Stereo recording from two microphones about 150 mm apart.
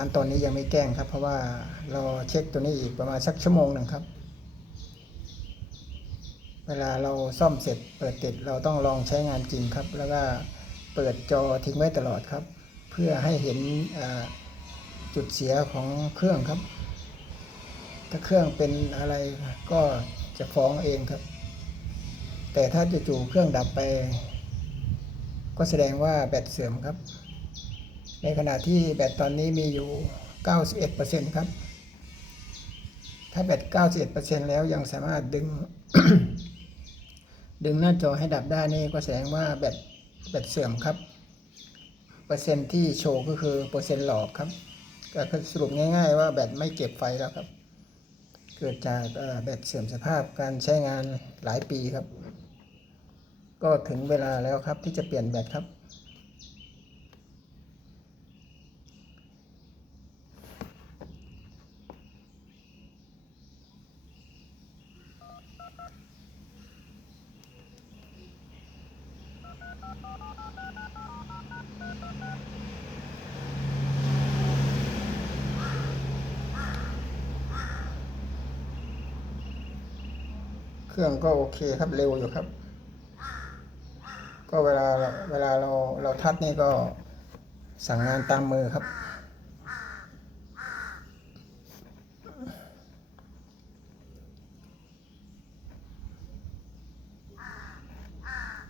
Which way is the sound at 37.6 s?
20° right (ahead or behind).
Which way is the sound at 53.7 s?
25° right (ahead or behind).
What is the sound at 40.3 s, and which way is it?
Speech, 25° right (ahead or behind).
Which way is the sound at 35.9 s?
25° right (ahead or behind).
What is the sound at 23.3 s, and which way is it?
Speech, 20° right (ahead or behind).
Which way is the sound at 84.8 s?
15° right (ahead or behind).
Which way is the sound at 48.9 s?
20° right (ahead or behind).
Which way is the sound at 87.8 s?
25° right (ahead or behind).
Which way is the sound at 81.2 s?
25° right (ahead or behind).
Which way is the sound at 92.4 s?
30° right (ahead or behind).